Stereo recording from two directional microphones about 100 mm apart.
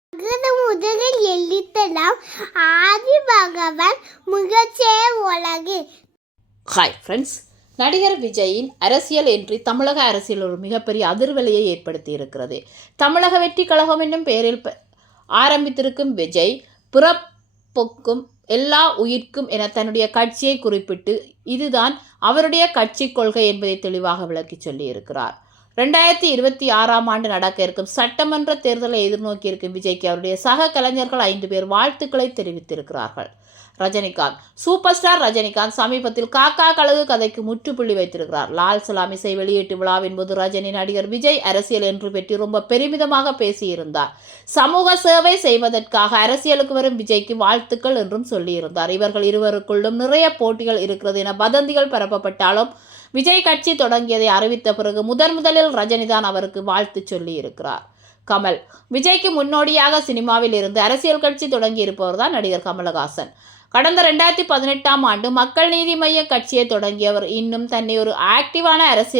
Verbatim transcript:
முதலில் எழுத்தலாம் ஆதி பகவான் முகச்சே உலகு. ஹாய் ஃப்ரெண்ட்ஸ், நடிகர் விஜயின் அரசியல் என்ட்ரி தமிழக அரசியல் ஒரு மிகப்பெரிய அதிர்வலையை ஏற்படுத்தி இருக்கிறது. தமிழக வெற்றி கழகம் என்னும் பெயரில் ஆரம்பித்திருக்கும் விஜய் பிறப்புக்கும் எல்லா உயிர்க்கும் என தன்னுடைய கட்சியை குறிப்பிட்டு இதுதான் அவருடைய கட்சி கொள்கை என்பதை தெளிவாக விளக்கி சொல்லியிருக்கிறார். ரெண்டாயிரத்தி இருபத்தி ஆறாம் ஆண்டு நடக்க இருக்கும் சட்டமன்ற தேர்தலை எதிர்நோக்கி இருக்கும் விஜய்க்கு அவருடைய சக கலைஞர்கள் ஐந்து பேர் வாழ்த்துக்களை தெரிவித்திருக்கிறார்கள். ரஜினிகாந்த் சூப்பர் ஸ்டார் ரஜினிகாந்த் சமீபத்தில் காக்கா கழுகு கதைக்கு முற்றுப்புள்ளி வைத்திருக்கிறார். லால் சலாம் இசை வெளியீட்டு விழாவின் போது ரஜினி நடிகர் விஜய் அரசியல் என்று பற்றி ரொம்ப பெருமிதமாக பேசியிருந்தார். சமூக சேவை செய்வதற்காக அரசியலுக்கு வரும் விஜய்க்கு வாழ்த்துக்கள் என்றும் சொல்லியிருந்தார். இவர்கள் இருவருக்குள்ளும் நிறைய போட்டிகள் இருக்கிறது என வதந்திகள் பரப்பப்பட்டாலும் விஜய் கட்சி தொடங்கியதை அறிவித்த பிறகு முதன் முதலில் ரஜினிதான் அவருக்கு வாழ்த்து சொல்லி இருக்கிறார். கமல் விஜய்க்கு முன்னோடியாக சினிமாவில் இருந்து அரசியல் கட்சி தொடங்கி இருப்பவர் தான் நடிகர் கமலஹாசன். கடந்த ரெண்டாயிரத்தி பதினெட்டாம் ஆண்டு மக்கள் நீதி மைய கட்சியை தொடங்கியவர் இன்னும் தன்னை ஒரு ஆக்டிவான அரசியல்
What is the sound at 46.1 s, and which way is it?
A woman's voice, 20° right (ahead or behind).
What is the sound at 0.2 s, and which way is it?
A child's voice, 15° right (ahead or behind).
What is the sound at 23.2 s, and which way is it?
A woman's voice, 20° right (ahead or behind).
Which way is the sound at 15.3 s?
30° right (ahead or behind).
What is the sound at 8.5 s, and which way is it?
A woman's voice, 45° right (ahead or behind).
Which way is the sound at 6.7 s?
10° left (ahead or behind).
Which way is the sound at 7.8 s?
60° right (ahead or behind).